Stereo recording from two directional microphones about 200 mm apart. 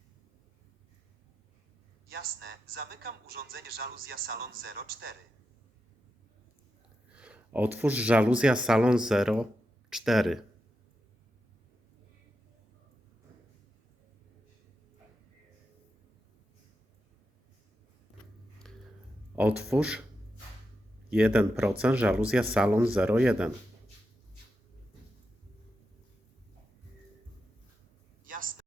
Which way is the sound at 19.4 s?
5° right (ahead or behind).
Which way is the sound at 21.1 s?
10° right (ahead or behind).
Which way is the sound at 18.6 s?
Centre (ahead or behind).